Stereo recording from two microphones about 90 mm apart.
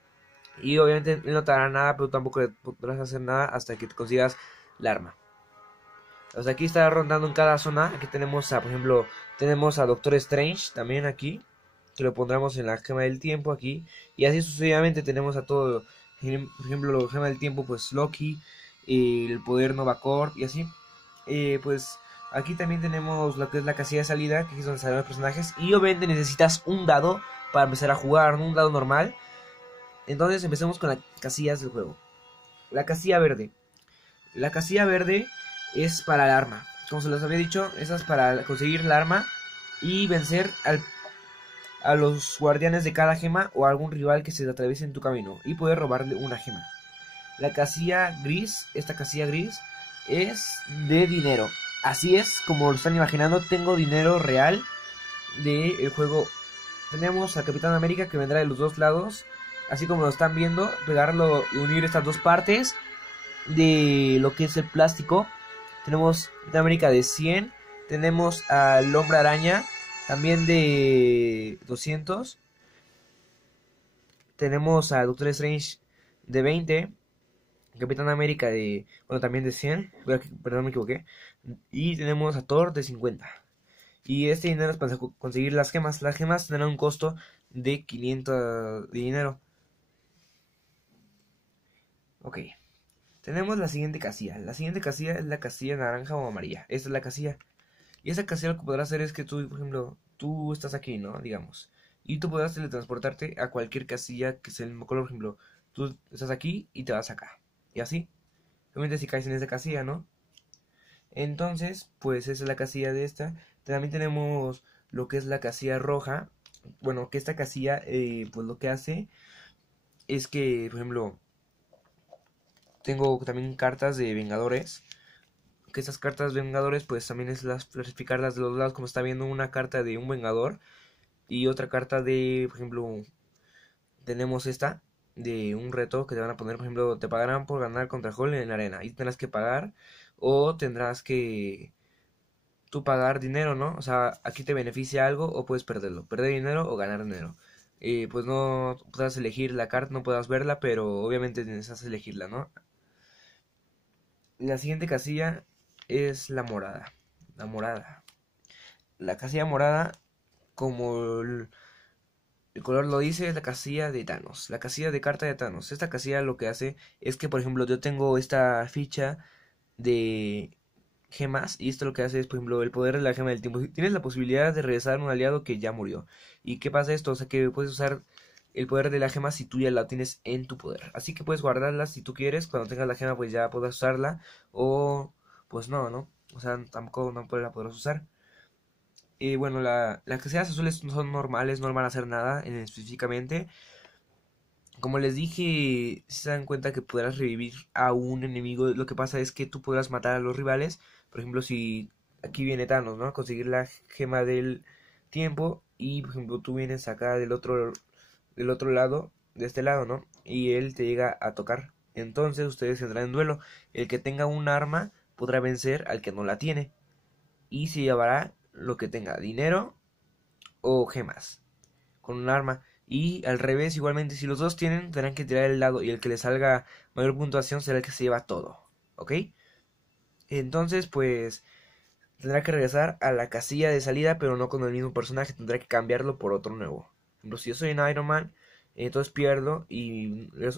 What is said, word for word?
Y obviamente no te hará nada, pero tampoco le podrás hacer nada hasta que te consigas la arma. O sea, aquí está rondando en cada zona. Aquí tenemos a, por ejemplo, tenemos a Doctor Strange también aquí, que lo pondremos en la gema del tiempo aquí. Y así sucesivamente tenemos a todo. Por ejemplo, la gema del tiempo, pues Loki, y el poder Nova Corp y así. Eh, pues aquí también tenemos lo que es la casilla de salida, que es donde salen los personajes. Y obviamente necesitas un dado para empezar a jugar, ¿no? Un dado normal. Entonces empecemos con las casillas del juego. La casilla verde. La casilla verde es para el arma. Como se les había dicho, esa es para conseguir la arma y vencer al, a los guardianes de cada gema o a algún rival que se te atraviese en tu camino y poder robarle una gema. La casilla gris, esta casilla gris es de dinero. Así es, como lo están imaginando, tengo dinero real del juego. Tenemos al Capitán América que vendrá de los dos lados, así como lo están viendo, pegarlo y unir estas dos partes de lo que es el plástico. Tenemos Capitán América de cien, tenemos al Hombre Araña también de doscientos, tenemos a Doctor Strange de veinte, Capitán América de, bueno, también de cien, perdón, me equivoqué, y tenemos a Thor de cincuenta. Y este dinero es para conseguir las gemas. Las gemas tendrán un costo de quinientos de dinero. Ok. Tenemos la siguiente casilla. La siguiente casilla es la casilla naranja o amarilla. Esta es la casilla. Y esa casilla lo que podrás hacer es que tú, por ejemplo, tú estás aquí, ¿no? Digamos. Y tú podrás teletransportarte a cualquier casilla que sea el mismo color. Por ejemplo, tú estás aquí y te vas acá. Y así. Obviamente si caes en esa casilla, ¿no? Entonces, pues esa es la casilla de esta. También tenemos lo que es la casilla roja. Bueno, que esta casilla, eh, pues lo que hace es que, por ejemplo, tengo también cartas de Vengadores. Que estas cartas de Vengadores, pues también es las clasificarlas de los lados. Como está viendo, una carta de un Vengador y otra carta de, por ejemplo, tenemos esta de un reto que te van a poner. Por ejemplo, te pagarán por ganar contra Hulk en la arena. Y tendrás que pagar o tendrás que tú pagar dinero, ¿no? O sea, aquí te beneficia algo o puedes perderlo. Perder dinero o ganar dinero. Eh, pues no puedas elegir la carta, no puedas verla, pero obviamente necesitas elegirla, ¿no? La siguiente casilla es la morada. La morada. La casilla morada, como el, el color lo dice, es la casilla de Thanos. La casilla de carta de Thanos. Esta casilla lo que hace es que, por ejemplo, yo tengo esta ficha de gemas. Y esto lo que hace es, por ejemplo, el poder de la gema del tiempo. Tienes la posibilidad de regresar a un aliado que ya murió. ¿Y qué pasa esto? O sea, que puedes usar el poder de la gema si tú ya la tienes en tu poder. Así que puedes guardarla si tú quieres. Cuando tengas la gema pues ya podrás usarla. O pues no, ¿no? O sea, tampoco no la podrás usar. Y bueno, la, las casillas azules no son normales. No van a hacer nada en, específicamente. Como les dije, si se dan cuenta que podrás revivir a un enemigo. Lo que pasa es que tú podrás matar a los rivales. Por ejemplo, si aquí viene Thanos, ¿no? Conseguir la gema del tiempo. Y por ejemplo tú vienes acá del otro del otro lado, de este lado, ¿no? Y él te llega a tocar. Entonces ustedes entrarán en duelo. El que tenga un arma podrá vencer al que no la tiene. Y se llevará lo que tenga, dinero o gemas, con un arma. Y al revés, igualmente, si los dos tienen, tendrán que tirar el dado. Y el que le salga mayor puntuación será el que se lleva todo. ¿Ok? Entonces, pues tendrá que regresar a la casilla de salida, pero no con el mismo personaje. Tendrá que cambiarlo por otro nuevo. Por ejemplo, si yo soy en Iron Man, entonces pierdo y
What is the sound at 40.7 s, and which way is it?
Music, 45° left (ahead or behind).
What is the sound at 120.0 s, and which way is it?
Speech, 15° left (ahead or behind).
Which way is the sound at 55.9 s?
40° left (ahead or behind).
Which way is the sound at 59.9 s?
45° left (ahead or behind).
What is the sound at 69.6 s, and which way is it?
Music, 40° left (ahead or behind).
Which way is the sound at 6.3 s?
10° right (ahead or behind).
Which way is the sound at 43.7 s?
10° right (ahead or behind).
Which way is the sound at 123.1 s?
Centre (ahead or behind).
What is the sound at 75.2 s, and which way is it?
Speech, 5° right (ahead or behind).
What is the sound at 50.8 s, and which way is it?
Speech, 40° left (ahead or behind).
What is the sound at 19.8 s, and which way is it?
Speech, 5° left (ahead or behind).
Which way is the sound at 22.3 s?
Centre (ahead or behind).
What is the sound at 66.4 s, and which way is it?
Speech, 10° right (ahead or behind).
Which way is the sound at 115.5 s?
25° right (ahead or behind).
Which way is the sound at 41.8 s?
Centre (ahead or behind).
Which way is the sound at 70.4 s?
Centre (ahead or behind).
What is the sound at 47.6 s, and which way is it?
Speech, 15° right (ahead or behind).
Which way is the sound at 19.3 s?
20° left (ahead or behind).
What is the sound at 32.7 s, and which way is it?
Speech, 30° right (ahead or behind).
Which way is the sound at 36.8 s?
15° left (ahead or behind).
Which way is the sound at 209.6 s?
20° right (ahead or behind).